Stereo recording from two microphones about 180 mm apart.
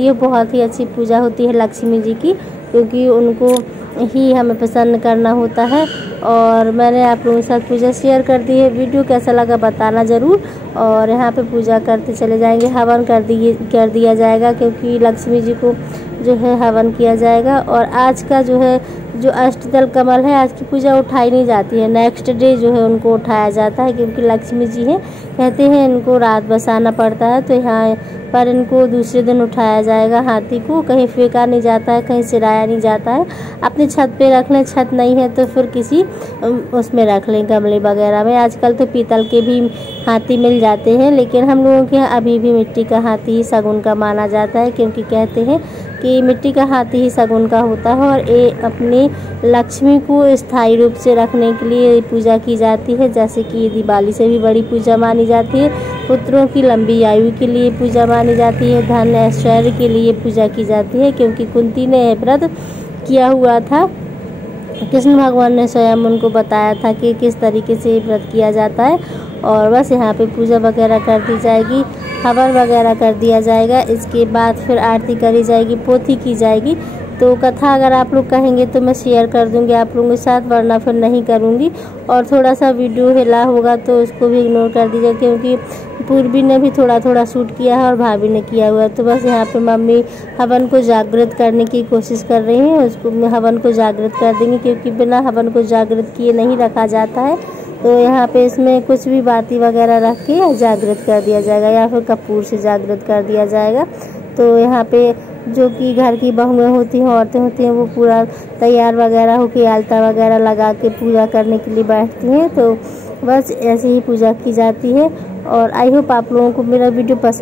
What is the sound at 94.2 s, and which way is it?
A woman's voice, 10° left (ahead or behind).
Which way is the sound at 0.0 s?
Centre (ahead or behind).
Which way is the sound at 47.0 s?
Centre (ahead or behind).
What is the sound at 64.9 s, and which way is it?
Speech, centre (ahead or behind).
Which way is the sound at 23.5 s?
Centre (ahead or behind).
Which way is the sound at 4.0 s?
Centre (ahead or behind).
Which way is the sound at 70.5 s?
Centre (ahead or behind).